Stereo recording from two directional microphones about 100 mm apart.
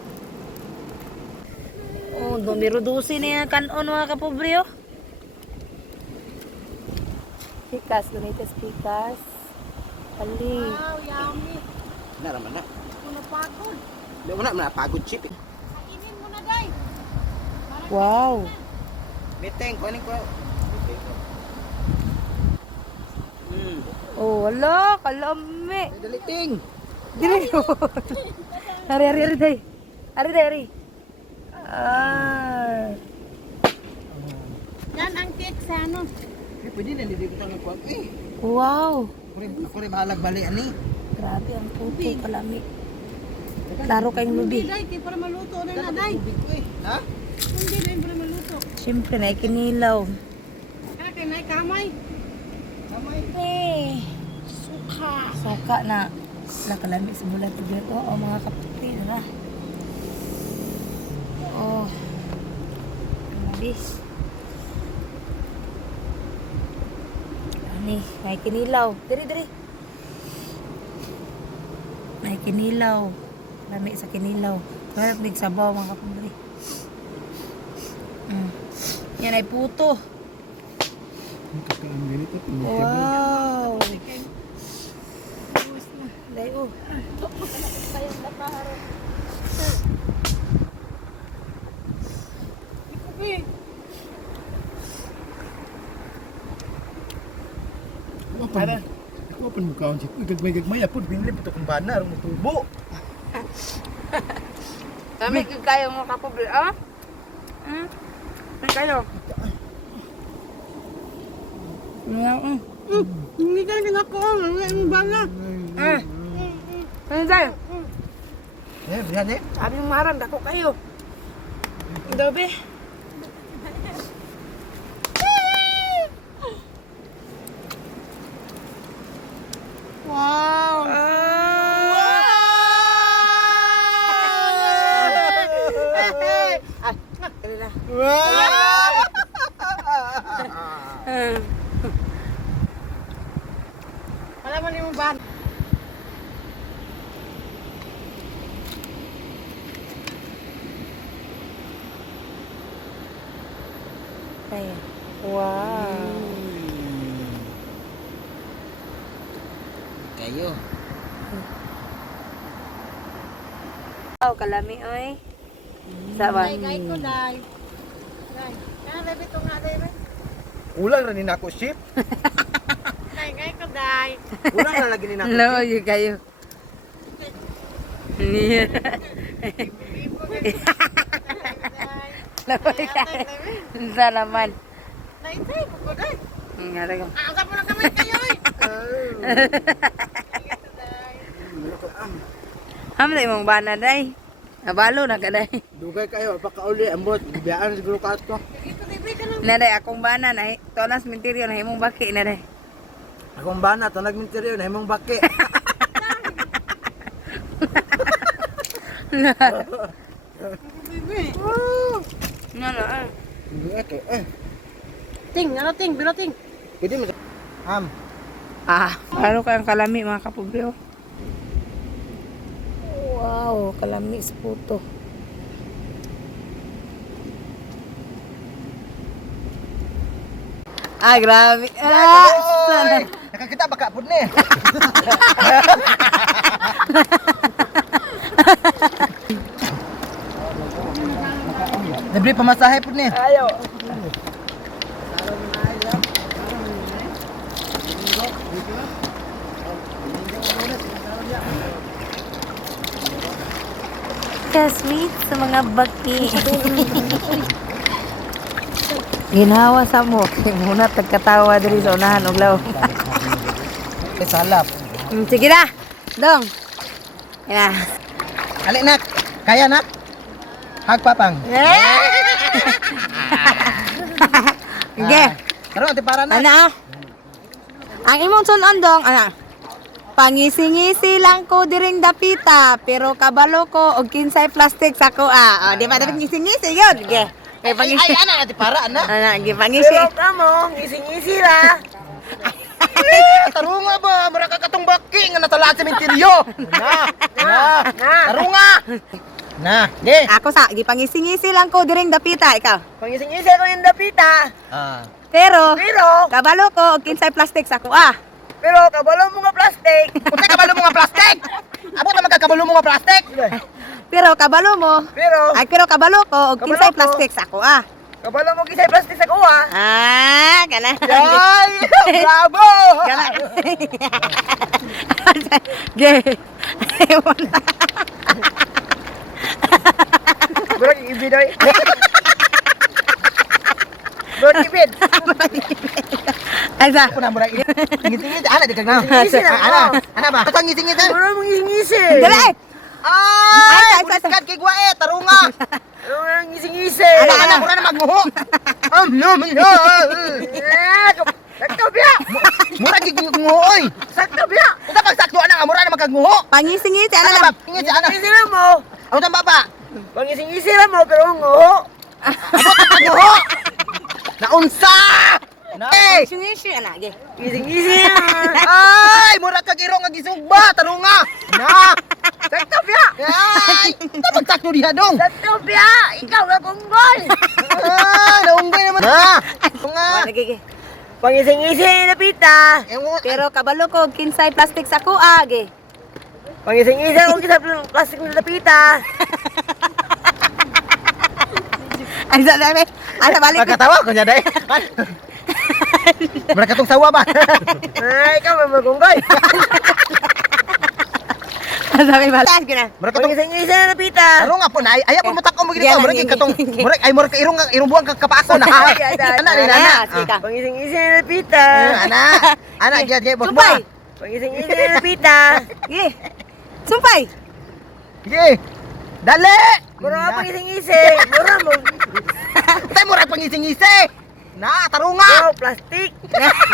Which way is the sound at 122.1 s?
90° right.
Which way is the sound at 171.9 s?
45° right (ahead or behind).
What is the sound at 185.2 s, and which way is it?
Speech, 20° left (ahead or behind).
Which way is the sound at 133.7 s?
50° right (ahead or behind).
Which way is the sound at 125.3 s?
40° right (ahead or behind).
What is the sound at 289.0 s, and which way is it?
Speech, 20° right (ahead or behind).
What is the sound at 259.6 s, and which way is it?
Speech, 50° left (ahead or behind).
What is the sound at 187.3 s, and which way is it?
Speech, 35° left (ahead or behind).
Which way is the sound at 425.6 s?
25° right (ahead or behind).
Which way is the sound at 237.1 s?
30° right (ahead or behind).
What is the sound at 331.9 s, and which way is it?
Fowl, 25° right (ahead or behind).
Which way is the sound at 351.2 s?
20° right (ahead or behind).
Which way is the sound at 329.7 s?
20° right (ahead or behind).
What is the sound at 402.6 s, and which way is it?
Speech, 15° right (ahead or behind).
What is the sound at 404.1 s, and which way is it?
Speech, 35° right (ahead or behind).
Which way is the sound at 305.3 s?
20° right (ahead or behind).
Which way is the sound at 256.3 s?
40° left (ahead or behind).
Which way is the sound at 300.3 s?
30° right (ahead or behind).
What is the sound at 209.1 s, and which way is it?
A woman's voice, 35° right (ahead or behind).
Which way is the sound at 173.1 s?
5° right (ahead or behind).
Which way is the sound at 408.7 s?
20° right (ahead or behind).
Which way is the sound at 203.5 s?
25° right (ahead or behind).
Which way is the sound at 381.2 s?
30° right (ahead or behind).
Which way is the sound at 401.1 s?
10° right (ahead or behind).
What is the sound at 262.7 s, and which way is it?
Duck, 30° left (ahead or behind).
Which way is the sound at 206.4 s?
30° right (ahead or behind).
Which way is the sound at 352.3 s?
30° right (ahead or behind).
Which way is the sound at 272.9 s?
25° right (ahead or behind).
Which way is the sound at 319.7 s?
20° right (ahead or behind).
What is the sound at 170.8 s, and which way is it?
Speech, 15° right (ahead or behind).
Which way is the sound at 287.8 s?
45° right (ahead or behind).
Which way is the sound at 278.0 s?
45° right (ahead or behind).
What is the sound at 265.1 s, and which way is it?
Speech, 5° right (ahead or behind).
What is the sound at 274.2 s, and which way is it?
Duck, 25° right (ahead or behind).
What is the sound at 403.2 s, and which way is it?
Speech, 20° right (ahead or behind).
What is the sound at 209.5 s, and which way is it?
Speech, 20° right (ahead or behind).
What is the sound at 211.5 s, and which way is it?
Speech, 30° right (ahead or behind).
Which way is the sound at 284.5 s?
45° right (ahead or behind).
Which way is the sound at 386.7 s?
20° right (ahead or behind).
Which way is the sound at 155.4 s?
5° right (ahead or behind).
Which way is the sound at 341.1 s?
25° right (ahead or behind).